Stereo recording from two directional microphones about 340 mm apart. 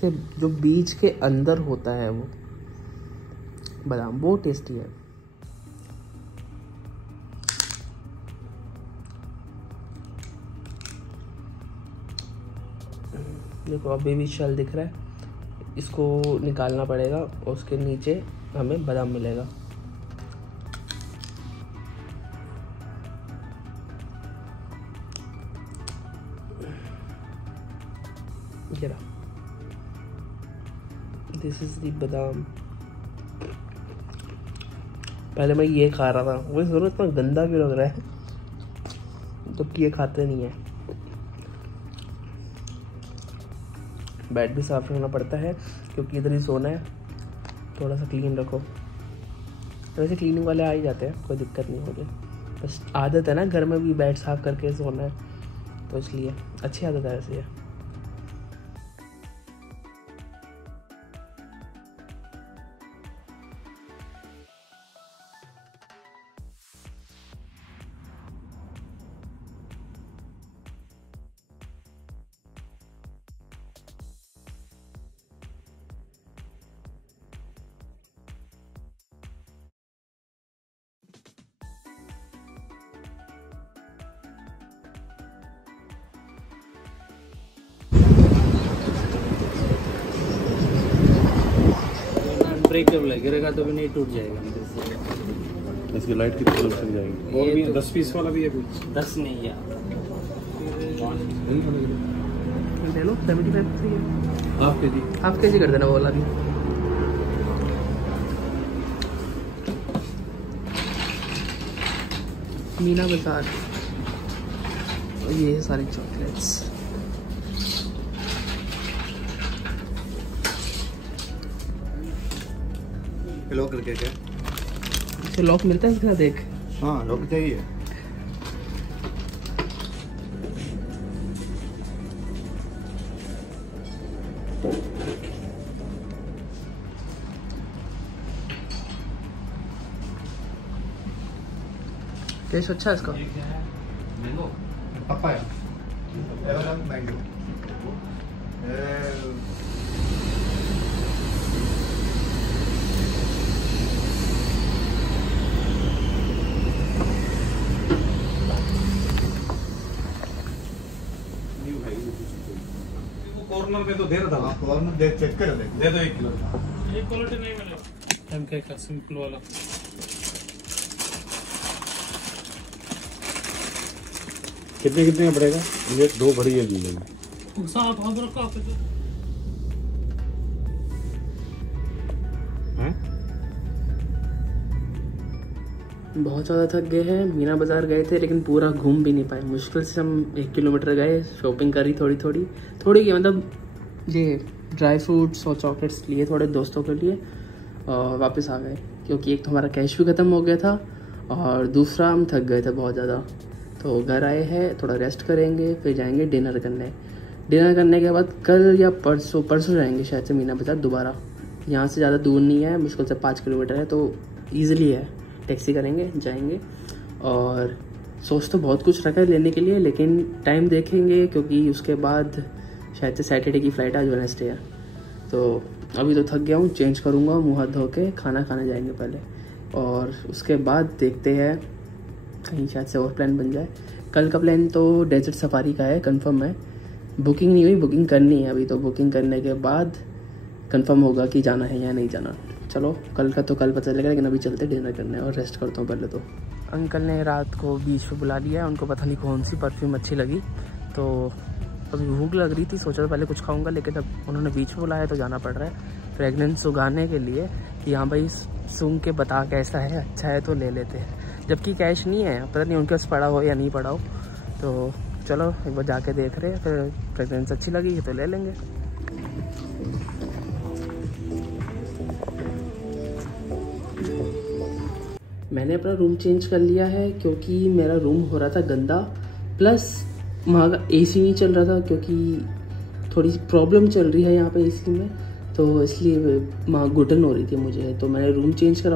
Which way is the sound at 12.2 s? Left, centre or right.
Centre.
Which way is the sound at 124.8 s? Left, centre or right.
Centre.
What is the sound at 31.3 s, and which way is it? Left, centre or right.
Speech, centre.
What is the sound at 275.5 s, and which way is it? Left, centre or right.
Speech, centre.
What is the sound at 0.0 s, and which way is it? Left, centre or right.
Speech, centre.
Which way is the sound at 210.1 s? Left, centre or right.
Centre.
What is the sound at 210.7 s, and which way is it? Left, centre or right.
Speech, left.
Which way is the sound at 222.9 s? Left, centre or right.
Centre.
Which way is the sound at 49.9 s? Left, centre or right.
Centre.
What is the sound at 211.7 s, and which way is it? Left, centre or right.
Speech, centre.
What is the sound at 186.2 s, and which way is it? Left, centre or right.
Speech, left.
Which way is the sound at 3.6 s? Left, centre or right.
Centre.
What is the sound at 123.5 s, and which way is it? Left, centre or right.
Speech, centre.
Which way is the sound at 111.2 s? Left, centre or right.
Left.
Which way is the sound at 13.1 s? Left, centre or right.
Centre.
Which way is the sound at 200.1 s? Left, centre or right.
Left.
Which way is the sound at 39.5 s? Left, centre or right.
Centre.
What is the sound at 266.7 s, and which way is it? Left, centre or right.
Speech, centre.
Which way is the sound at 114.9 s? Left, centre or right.
Centre.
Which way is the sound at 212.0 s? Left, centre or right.
Left.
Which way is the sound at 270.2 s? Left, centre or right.
Centre.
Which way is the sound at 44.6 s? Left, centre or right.
Centre.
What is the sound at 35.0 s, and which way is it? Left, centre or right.
Speech, centre.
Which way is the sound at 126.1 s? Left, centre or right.
Centre.